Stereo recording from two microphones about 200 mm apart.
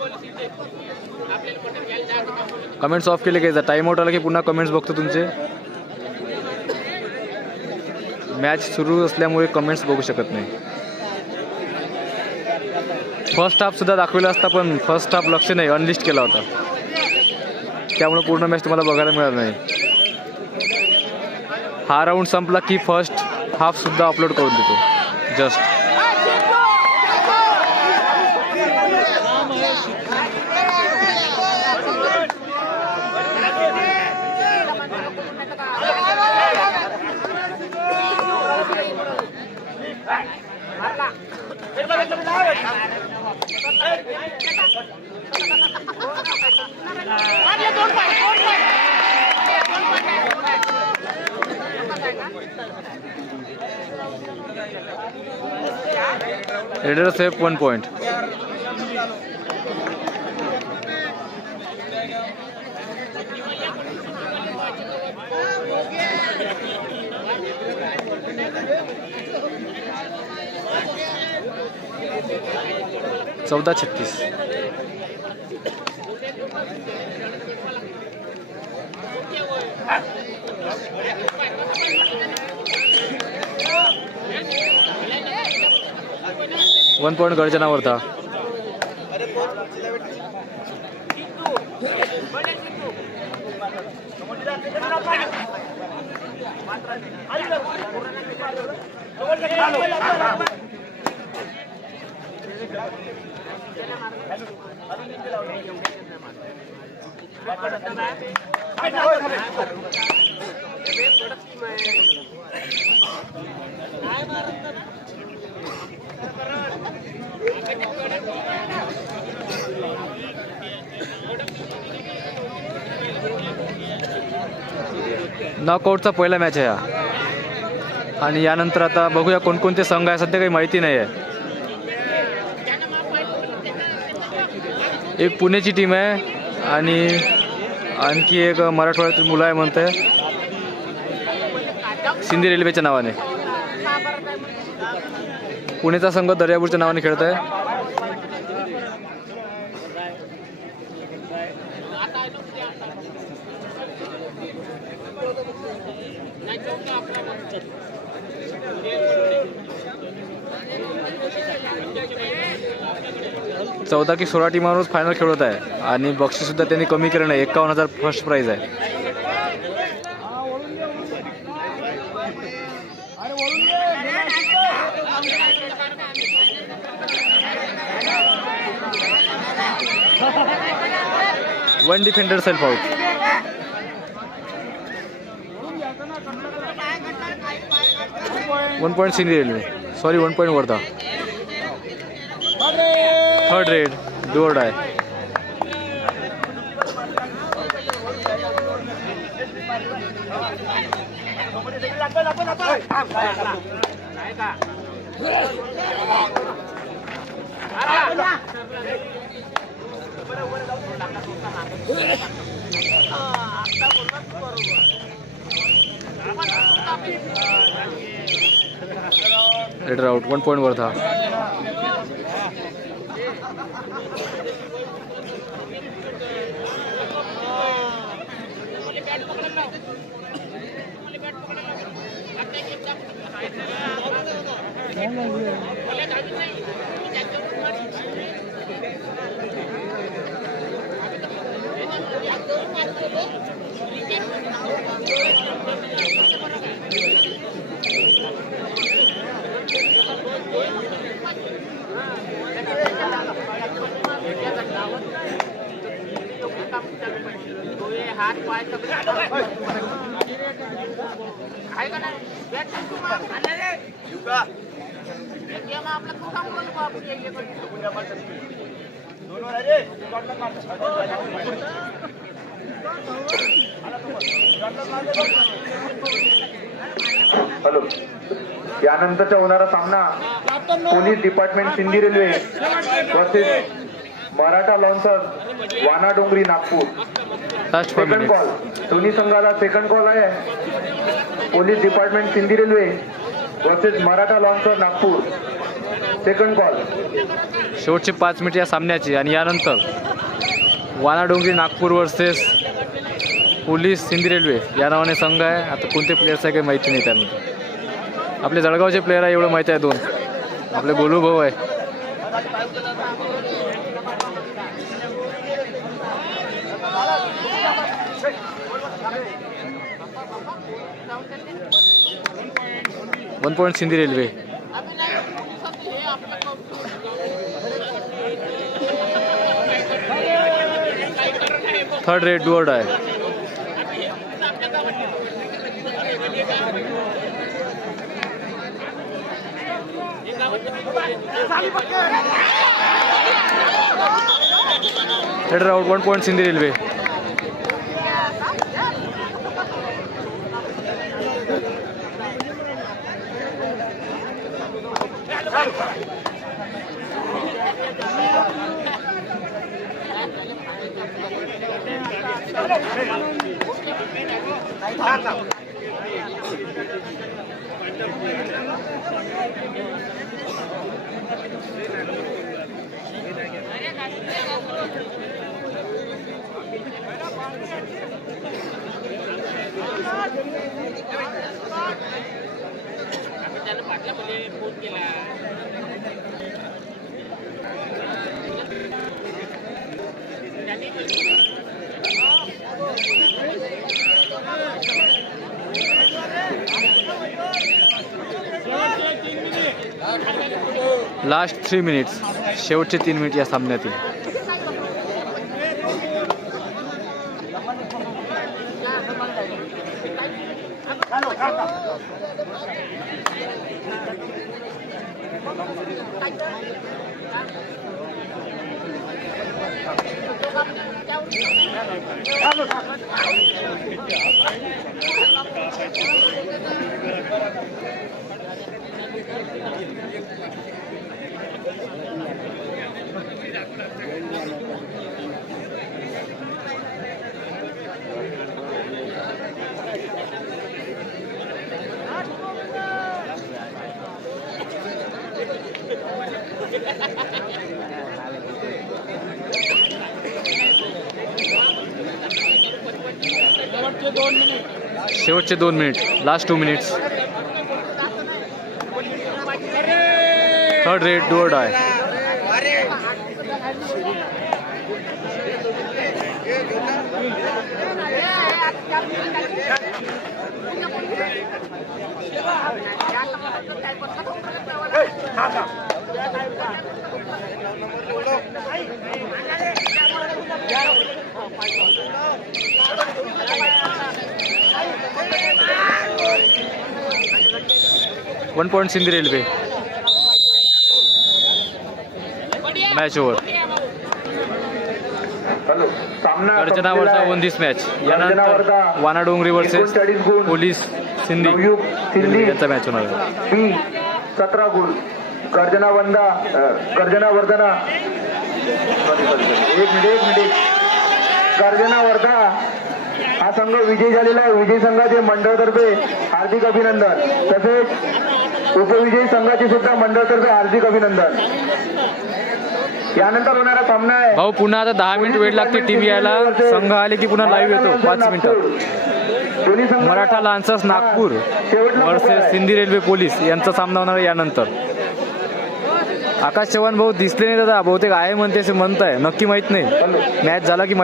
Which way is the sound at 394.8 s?
55° right (ahead or behind).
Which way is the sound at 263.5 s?
5° right (ahead or behind).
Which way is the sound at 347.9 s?
15° right (ahead or behind).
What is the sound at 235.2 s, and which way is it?
Chatter, 35° right (ahead or behind).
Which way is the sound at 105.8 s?
10° left (ahead or behind).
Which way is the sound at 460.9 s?
Centre (ahead or behind).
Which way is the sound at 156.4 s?
35° right (ahead or behind).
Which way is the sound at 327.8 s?
35° right (ahead or behind).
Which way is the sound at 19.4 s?
50° right (ahead or behind).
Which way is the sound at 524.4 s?
5° left (ahead or behind).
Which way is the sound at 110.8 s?
55° right (ahead or behind).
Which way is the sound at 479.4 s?
10° right (ahead or behind).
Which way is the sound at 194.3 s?
Centre (ahead or behind).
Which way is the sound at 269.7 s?
10° left (ahead or behind).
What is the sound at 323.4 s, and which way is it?
Speech, 5° right (ahead or behind).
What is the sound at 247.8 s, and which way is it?
Alarm, 55° right (ahead or behind).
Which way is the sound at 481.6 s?
55° right (ahead or behind).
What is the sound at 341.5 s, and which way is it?
Speech, 15° left (ahead or behind).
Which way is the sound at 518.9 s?
60° left (ahead or behind).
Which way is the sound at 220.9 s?
25° right (ahead or behind).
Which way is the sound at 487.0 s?
60° right (ahead or behind).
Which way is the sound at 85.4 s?
55° right (ahead or behind).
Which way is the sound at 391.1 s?
50° right (ahead or behind).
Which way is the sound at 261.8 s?
Centre (ahead or behind).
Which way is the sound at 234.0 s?
30° right (ahead or behind).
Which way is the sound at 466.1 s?
45° left (ahead or behind).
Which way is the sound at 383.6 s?
30° right (ahead or behind).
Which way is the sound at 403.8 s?
15° left (ahead or behind).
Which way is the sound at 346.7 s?
55° left (ahead or behind).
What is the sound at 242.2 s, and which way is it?
Chatter, 25° right (ahead or behind).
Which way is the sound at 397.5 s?
55° right (ahead or behind).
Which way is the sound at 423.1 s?
45° right (ahead or behind).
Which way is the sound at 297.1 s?
35° right (ahead or behind).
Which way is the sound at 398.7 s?
30° right (ahead or behind).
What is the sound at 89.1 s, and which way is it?
Chatter, 40° left (ahead or behind).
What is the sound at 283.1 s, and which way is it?
A man's voice, 60° left (ahead or behind).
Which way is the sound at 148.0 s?
Centre (ahead or behind).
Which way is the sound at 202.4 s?
5° left (ahead or behind).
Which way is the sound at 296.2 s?
55° left (ahead or behind).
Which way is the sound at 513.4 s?
55° left (ahead or behind).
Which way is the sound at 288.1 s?
60° left (ahead or behind).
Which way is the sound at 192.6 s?
20° right (ahead or behind).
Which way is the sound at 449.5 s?
50° right (ahead or behind).